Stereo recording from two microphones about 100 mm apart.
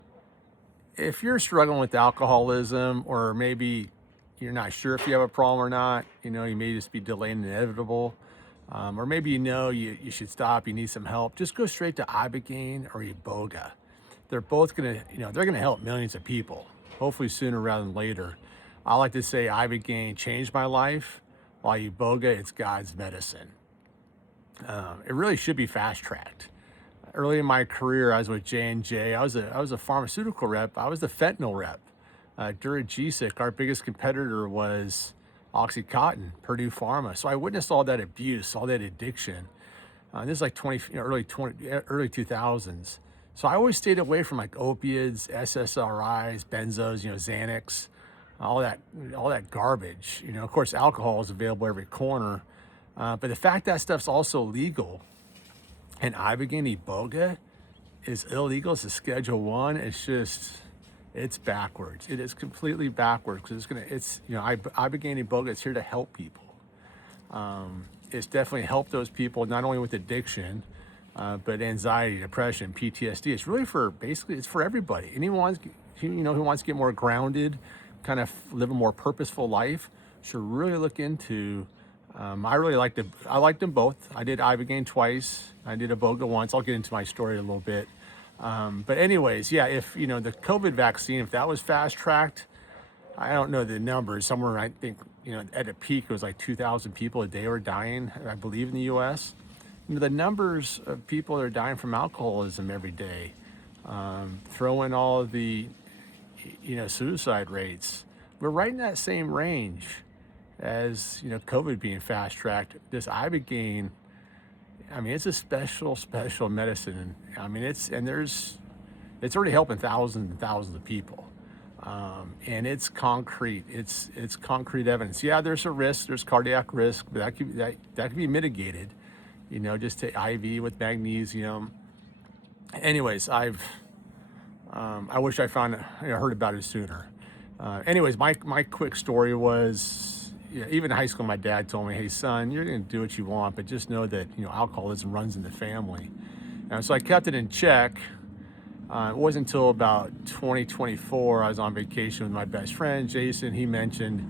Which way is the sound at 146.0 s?
65° right (ahead or behind).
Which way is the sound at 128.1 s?
70° right (ahead or behind).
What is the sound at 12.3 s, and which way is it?
Speech, 70° right (ahead or behind).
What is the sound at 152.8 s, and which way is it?
Speech, 70° right (ahead or behind).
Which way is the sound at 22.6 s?
75° right (ahead or behind).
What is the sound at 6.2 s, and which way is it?
Speech, 70° right (ahead or behind).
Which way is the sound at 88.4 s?
25° right (ahead or behind).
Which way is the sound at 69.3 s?
20° right (ahead or behind).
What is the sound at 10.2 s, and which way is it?
Speech, 20° right (ahead or behind).